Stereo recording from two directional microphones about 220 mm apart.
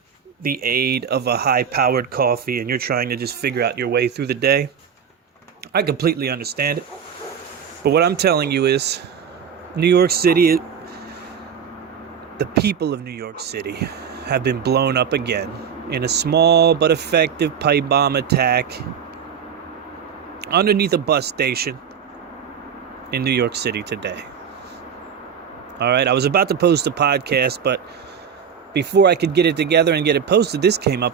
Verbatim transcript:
the aid of a high-powered coffee and you're trying to just figure out your way through the day, I completely understand it. But what I'm telling you is, New York City, the people of New York City have been blown up again in a small but effective pipe bomb attack underneath a bus station in New York City today. All right, I was about to post a podcast, but before I could get it together and get it posted, this came up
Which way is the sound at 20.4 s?
45° right (ahead or behind).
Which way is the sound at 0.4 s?
40° right (ahead or behind).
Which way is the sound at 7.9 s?
45° right (ahead or behind).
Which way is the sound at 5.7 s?
45° right (ahead or behind).